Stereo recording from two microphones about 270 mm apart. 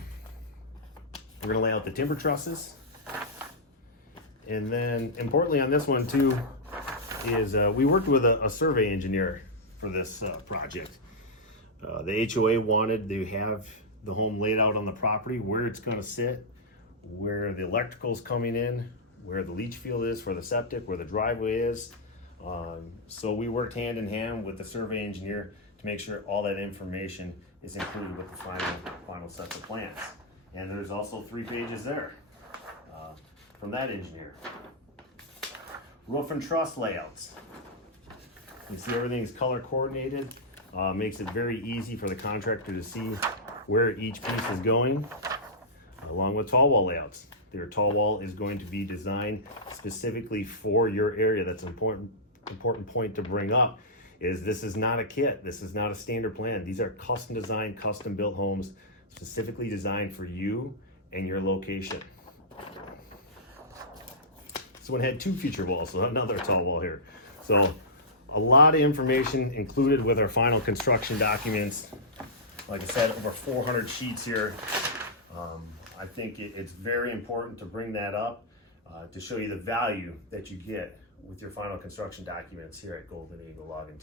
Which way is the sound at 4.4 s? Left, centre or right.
Left.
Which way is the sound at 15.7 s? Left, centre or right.
Left.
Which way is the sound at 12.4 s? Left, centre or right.
Left.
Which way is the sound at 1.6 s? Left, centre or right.
Left.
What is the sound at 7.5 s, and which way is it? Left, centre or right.
Speech, left.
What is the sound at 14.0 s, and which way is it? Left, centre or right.
Speech, left.